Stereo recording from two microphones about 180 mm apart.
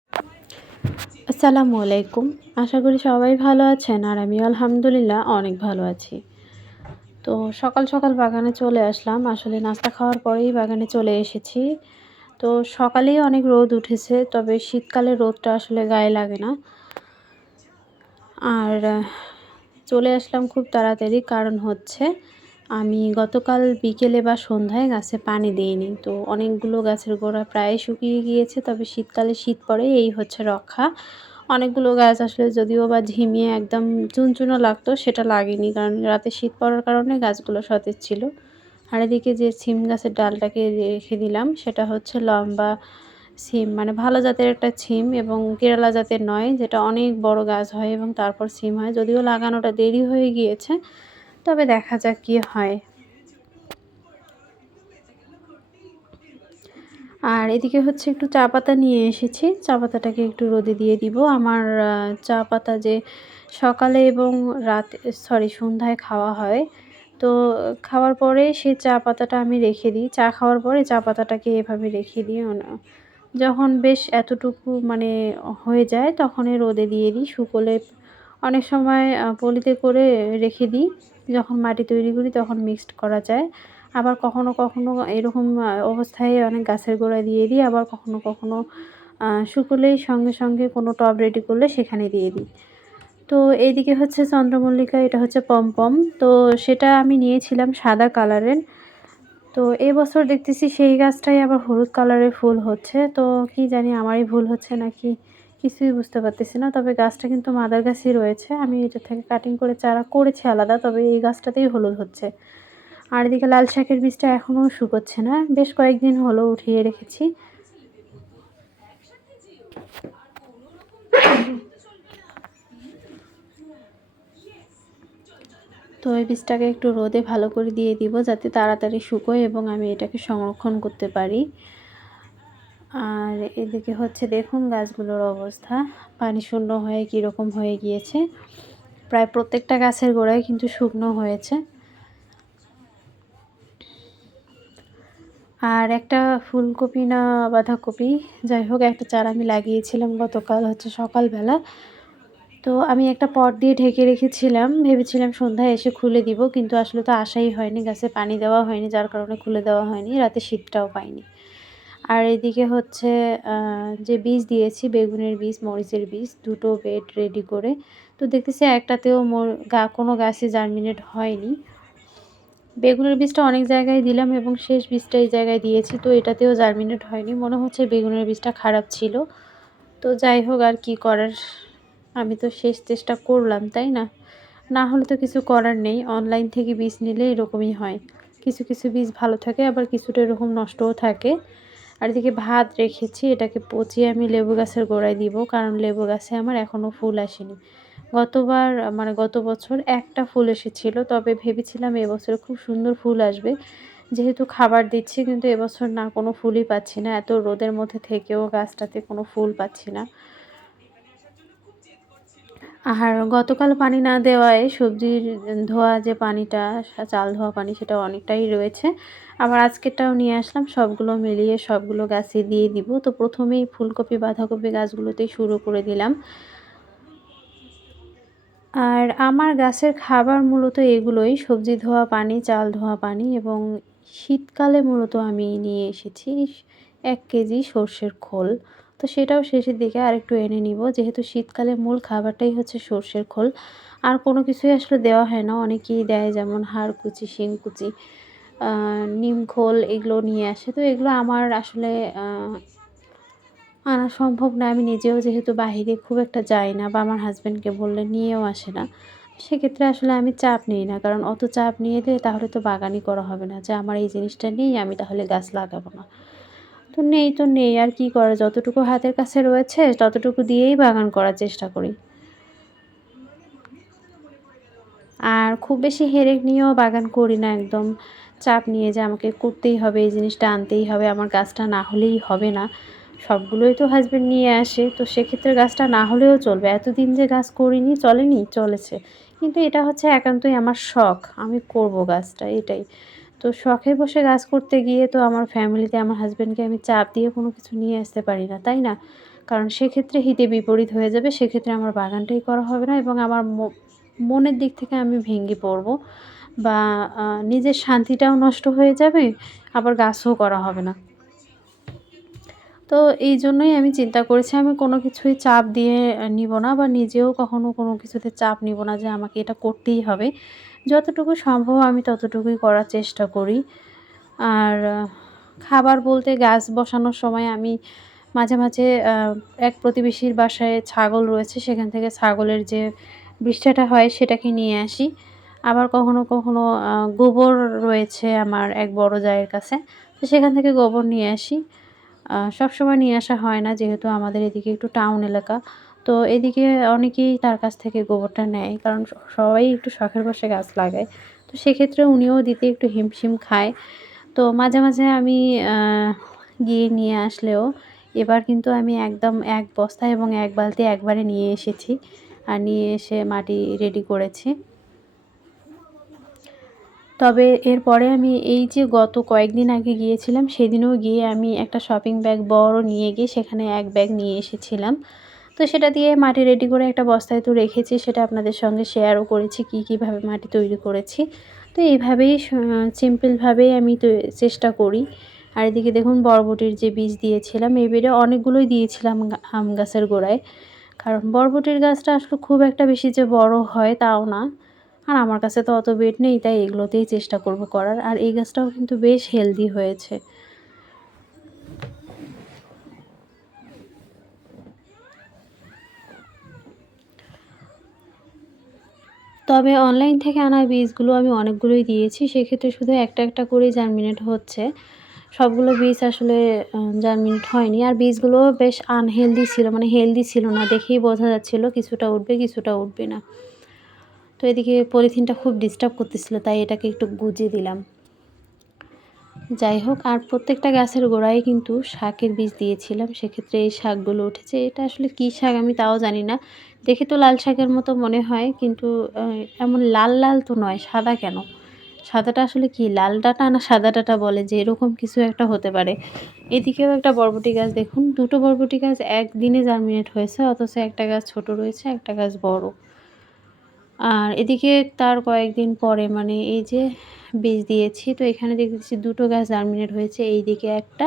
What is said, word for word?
আসসালামু আলাইকুম। আশা করি সবাই ভালো আছেন আর আমি আলহামদুলিল্লাহ অনেক ভালো আছি। তো সকাল সকাল বাগানে চলে আসলাম। আসলে নাস্তা খাওয়ার পরেই বাগানে চলে এসেছি। তো সকালেই অনেক রোদ উঠেছে, তবে শীতকালে রোদটা আসলে গায়ে লাগে না। আর চলে আসলাম খুব তাড়াতাড়ি, কারণ হচ্ছে আমি গতকাল বিকেলে বা সন্ধ্যায় গাছে পানি দিইনি। তো অনেকগুলো গাছের গোড়া প্রায় শুকিয়ে গিয়েছে, তবে শীতকালে শীত পড়ে এই হচ্ছে রক্ষা। অনেকগুলো গাছ আসলে যদিও বা ঝিমিয়ে একদম চুনচুনো লাগতো, সেটা লাগেনি, কারণ রাতে শীত পড়ার কারণে গাছগুলো সতেজ ছিল। আর এদিকে যে সিম গাছের ডালটাকে রেখে দিলাম, সেটা হচ্ছে লম্বা সিম, মানে ভালো জাতের একটা সিম এবং কেরালা জাতের নয়, যেটা অনেক বড় গাছ হয় এবং তারপর সিম হয়। যদিও লাগানোটা দেরি হয়ে গিয়েছে, তবে দেখা যাক কি হয়। আর এদিকে হচ্ছে একটু চা পাতা নিয়ে এসেছি, চা পাতাটাকে একটু রোদে দিয়ে দিব। আমার চা পাতা যে সকালে এবং রাতে সরি সন্ধ্যায় খাওয়া হয়, তো খাওয়ার পরে সেই চা পাতাটা আমি রেখে দিই। চা খাওয়ার পরে চা পাতাটাকে এভাবে রেখে দিই, যখন বেশ এতটুকু মানে হয়ে যায় তখনই রোদে দিয়ে দিই। শুকোলে অনেক সময় পলিতে করে রেখে দিই, যখন মাটি তৈরি করি তখন মিক্সড করা যায়। আবার কখনো কখনো এরকম অবস্থায় অনেক গাছের গোড়ায় দিয়ে দিই, আবার কখনো কখনো শুকোলেই সঙ্গে সঙ্গে কোনো টব রেডি করলে সেখানে দিয়ে দিই। তো এইদিকে হচ্ছে চন্দ্রমল্লিকা, এটা হচ্ছে পমপম। তো সেটা আমি নিয়েছিলাম সাদা কালারের। তো এবছর দেখতেছি সেই গাছটাই আবার হলুদ কালারের ফুল হচ্ছে। তো কি জানি আমারই ভুল হচ্ছে নাকি কিছুই বুঝতে পারতেছি না। তবে গাছটা কিন্তু মাদার গাছই রয়েছে, আমি এটা থেকে কাটিং করে চারা করেছি আলাদা, তবে এই গাছটাতেই হলুদ হচ্ছে। আর এদিকে লাল শাকের বীজটা এখনও শুকোচ্ছে না, বেশ কয়েকদিন হলো উঠিয়ে রেখেছি। তো এই বীজটাকে একটু রোদে ভালো করে দিয়ে দিব, যাতে তাড়াতাড়ি শুকোয় এবং আমি এটাকে সংরক্ষণ করতে পারি। আর এদিকে হচ্ছে দেখুন গাছগুলোর অবস্থা, পানি শূন্য হয়ে কীরকম হয়ে গিয়েছে। প্রায় প্রত্যেকটা গাছের গোড়ায় কিন্তু শুকনো হয়েছে। আর একটা ফুলকপি না বাঁধাকপি, যাই হোক, একটা চারা আমি লাগিয়েছিলাম গতকাল হচ্ছে সকালবেলা। তো আমি একটা পট দিয়ে ঢেকে রেখেছিলাম, ভেবেছিলাম সন্ধ্যায় এসে খুলে দিব, কিন্তু আসলে তো আশাই হয়নি, গাছে পানি দেওয়া হয়নি, যার কারণে খুলে দেওয়া হয়নি, রাতে শীতটাও পাইনি। আর এদিকে হচ্ছে যে বীজ দিয়েছি, বেগুনের বীজ, মরিচের বীজ, দুটো বেড রেডি করে, তো দেখতেছি একটাতেও গা কোনো গাছে জার্মিনেট হয়নি। বেগুনের বীজটা অনেক জায়গায় দিলাম এবং শেষ বীজটা এই জায়গায় দিয়েছি, তো এটাতেও জার্মিনেট হয়নি। মনে হচ্ছে বেগুনের বীজটা খারাপ ছিল। তো যাই হোক, আর কি করার, আমি তো শেষ চেষ্টা করলাম, তাই না? না হলে তো কিছু করার নেই। অনলাইন থেকে বীজ নিলে এরকমই হয়, কিছু কিছু বীজ ভালো থাকে, আবার কিছুটা এরকম নষ্টও থাকে। আর এদিকে ভাত রেখেছি, এটাকে পচিয়ে আমি লেবু গাছের গোড়ায় দিব, কারণ লেবু গাছে আমার এখনও ফুল আসেনি। গতবার মানে গত বছর একটা ফুল এসেছিল, তবে ভেবেছিলাম এবছর খুব সুন্দর ফুল আসবে, যেহেতু খাবার দিচ্ছি, কিন্তু এবছর না, কোনো ফুলই পাচ্ছি না। এত রোদের মধ্যে থেকেও গাছটাতে কোনো ফুল পাচ্ছি না। আর গতকাল পানি না দেওয়ায় সবজির ধোয়া যে পানিটা, চাল ধোয়া পানি, সেটা অনেকটাই রয়েছে। আবার আজকেরটাও নিয়ে আসলাম, সবগুলো মিলিয়ে সবগুলো গাছে দিয়ে দিব। তো প্রথমেই ফুলকপি বাঁধাকপি গাছগুলোতেই শুরু করে দিলাম। আর আমার গাছের খাবার মূলত এগুলোই, সবজি ধোয়া পানি, চাল ধোয়া পানি, এবং শীতকালে মূলত আমি নিয়ে এসেছি এক কেজি সর্ষের খোল। তো সেটাও শেষের দিকে আরেকটু এনে নিব, যেহেতু শীতকালে মূল খাবারটাই হচ্ছে সর্ষের খোল, আর কোনো কিছুই আসলে দেওয়া হয় না। অনেকেই দেয়, যেমন হাড়কুচি, শিংকুচি, নিম খোল এগুলো নিয়ে আসে। তো এগুলো আমার আসলে আনা সম্ভব না। আমি নিজেও যেহেতু বাহিরে খুব একটা যাই না, বা আমার হাজব্যান্ডকে বললে নিয়েও আসে না, সেক্ষেত্রে আসলে আমি চাপ নিই না। কারণ অত চাপ নিয়ে এলে তাহলে তো বাগানই করা হবে না, যে আমার এই জিনিসটা নেই আমি তাহলে গাছ লাগাবো না। তো নেই তো নেই, আর কি করা, যতটুকু হাতের কাছে রয়েছে ততটুকু দিয়েই বাগান করার চেষ্টা করি। আর খুব বেশি হেরেক নিয়েও বাগান করি না, একদম চাপ নিয়ে যে আমাকে করতেই হবে, এই জিনিসটা আনতেই হবে, আমার গাছটা না হলেই হবে না। সবগুলোই তো হাজব্যান্ড নিয়ে আসে, তো সেক্ষেত্রে গাছটা না হলেও চলবে। এতদিন যে গাছ করিনি, চলেনি, চলেছে, কিন্তু এটা হচ্ছে একান্তই আমার শখ, আমি করব গাছটা, এটাই। তো শখে বসে গাছ করতে গিয়ে তো আমার ফ্যামিলিতে আমার হাজব্যান্ডকে আমি চাপ দিয়ে কোনো কিছু নিয়ে আসতে পারি না, তাই না? কারণ সেক্ষেত্রে হিতে বিপরীত হয়ে যাবে, সেক্ষেত্রে আমার বাগানটাই করা হবে না, এবং আমার মনের দিক থেকে আমি ভেঙে পড়ব, বা নিজের শান্তিটাও নষ্ট হয়ে যাবে, আবার গাছও করা হবে না। তো এই জন্যই আমি চিন্তা করেছি আমি কোনো কিছুই চাপ দিয়ে নিব না, বা নিজেও কখনো কোনো কিছুতে চাপ নিব না যে আমাকে এটা করতেই হবে। যতটুকু সম্ভব আমি ততটুকুই করার চেষ্টা করি। আর খাবার বলতে, গাছ বসানোর সময় আমি মাঝে মাঝে এক প্রতিবেশীর বাসায় ছাগল রয়েছে, সেখান থেকে ছাগলের যে বৃষ্ঠাটা হয় সেটাকে নিয়ে আসি। আবার কখনো কখনো গোবর রয়েছে আমার এক বড় জায়ের কাছে, তো সেখান থেকে গোবর নিয়ে আসি। সব সময় নিয়ে আসা হয় না, যেহেতু আমাদের এদিকে একটু টাউন এলাকা, তো এদিকে অনেকেই তার কাছ থেকে গোবরটা নেয়, কারণ সবাই একটু শখের বসে গাছ লাগায়। তো সেক্ষেত্রে উনিও দিতে একটু হিমশিম খায়। তো মাঝে মাঝে আমি গিয়ে নিয়ে আসলেও এবার কিন্তু আমি একদম এক বস্তা এবং এক বালতি একবারে নিয়ে এসেছি, আর নিয়ে এসে মাটি রেডি করেছি। তবে এরপরে আমি এই যে গত কয়েকদিন আগে গিয়েছিলাম, সেদিনও গিয়ে আমি একটা শপিং ব্যাগ বড় নিয়ে গিয়ে সেখানে এক ব্যাগ নিয়ে এসেছিলাম। তো সেটা দিয়ে মাটি রেডি করে একটা বস্তায় তো রেখেছি, সেটা আপনাদের সঙ্গে শেয়ারও করেছি কী কীভাবে মাটি তৈরি করেছি। তো এইভাবেই সিম্পলভাবেই আমি তো চেষ্টা করি। আর এদিকে দেখুন বরবটির যে বীজ দিয়েছিলাম, এবারে অনেকগুলোই দিয়েছিলাম আম গাছের গোড়ায়, কারণ বরবটির গাছটা আসলে খুব একটা বেশি যে বড় হয় তাও না, আর আমার কাছে তো অত বেট নেই, তাই এগুলোতেই চেষ্টা করব করার। আর এই গাছটাও কিন্তু বেশ হেলদি হয়েছে। তবে অনলাইন থেকে আনা বীজগুলো আমি অনেকগুলোই দিয়েছি, সেক্ষেত্রে শুধু একটা একটা করেই জার্মিনেট হচ্ছে, সবগুলো বীজ আসলে জার্মিনেট হয়নি। আর বীজগুলো বেশ আনহেলদি ছিল, মানে হেলদি ছিল না, দেখেই বোঝা যাচ্ছিল কিছুটা উঠবে কিছুটা উঠবে না। তো এদিকে পলিথিনটা খুব ডিস্টার্ব করতেছিল, তাই এটাকে একটু গুজিয়ে দিলাম। যাই হোক, আর প্রত্যেকটা গাছের গোড়ায় কিন্তু শাকের বীজ দিয়েছিলাম, সেক্ষেত্রে এই শাকগুলো উঠেছে। এটা আসলে কী শাক আমি তাও জানি না, দেখে তো লাল শাকের মতো মনে হয়, কিন্তু এমন লাল লাল তো নয়, সাদা কেন, সাদাটা আসলে কি, লাল ডাঁটা না সাদা ডাঁটা বলে, যে এরকম কিছু একটা হতে পারে। এদিকেও একটা বরবটি গাছ দেখুন, দুটো বরবটি গাছ একদিনে জার্মিনেট হয়েছে, অথচ একটা গাছ ছোট রয়েছে, একটা গাছ বড়। আর এদিকে তার কয়েকদিন পরে মানে এই যে বীজ দিয়েছি, তো এখানে দেখতেছি দুটো গাছ জার্মিনেট হয়েছে, এই দিকে একটা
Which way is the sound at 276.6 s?
5° left (ahead or behind).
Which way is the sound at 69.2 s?
5° right (ahead or behind).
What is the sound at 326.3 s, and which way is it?
Speech, centre (ahead or behind).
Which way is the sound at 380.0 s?
20° left (ahead or behind).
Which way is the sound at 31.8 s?
Centre (ahead or behind).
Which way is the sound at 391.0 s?
Centre (ahead or behind).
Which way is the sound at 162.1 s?
5° right (ahead or behind).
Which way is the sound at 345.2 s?
25° left (ahead or behind).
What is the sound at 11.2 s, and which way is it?
Speech, 5° left (ahead or behind).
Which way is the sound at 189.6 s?
30° left (ahead or behind).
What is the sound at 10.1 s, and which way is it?
A woman's voice, 20° left (ahead or behind).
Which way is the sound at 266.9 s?
5° left (ahead or behind).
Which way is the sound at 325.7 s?
25° left (ahead or behind).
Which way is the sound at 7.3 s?
Centre (ahead or behind).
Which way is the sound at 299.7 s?
Centre (ahead or behind).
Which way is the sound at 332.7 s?
Centre (ahead or behind).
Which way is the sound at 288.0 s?
30° left (ahead or behind).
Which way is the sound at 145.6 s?
5° right (ahead or behind).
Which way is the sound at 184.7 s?
5° right (ahead or behind).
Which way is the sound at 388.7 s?
Centre (ahead or behind).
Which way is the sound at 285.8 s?
25° left (ahead or behind).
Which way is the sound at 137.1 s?
35° left (ahead or behind).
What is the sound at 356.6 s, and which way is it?
Speech, centre (ahead or behind).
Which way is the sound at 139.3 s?
Centre (ahead or behind).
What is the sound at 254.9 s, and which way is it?
A woman's voice, 5° left (ahead or behind).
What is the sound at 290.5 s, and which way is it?
Speech, 25° left (ahead or behind).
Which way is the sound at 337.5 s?
15° left (ahead or behind).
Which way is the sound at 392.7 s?
25° left (ahead or behind).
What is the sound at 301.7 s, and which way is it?
A woman's voice, 20° left (ahead or behind).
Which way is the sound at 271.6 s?
15° left (ahead or behind).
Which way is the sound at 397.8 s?
20° left (ahead or behind).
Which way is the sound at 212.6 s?
5° right (ahead or behind).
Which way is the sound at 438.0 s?
5° right (ahead or behind).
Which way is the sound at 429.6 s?
Centre (ahead or behind).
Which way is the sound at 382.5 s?
15° left (ahead or behind).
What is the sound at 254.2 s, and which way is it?
Speech, 30° left (ahead or behind).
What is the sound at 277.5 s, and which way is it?
Speech, 30° left (ahead or behind).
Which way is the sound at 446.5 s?
5° right (ahead or behind).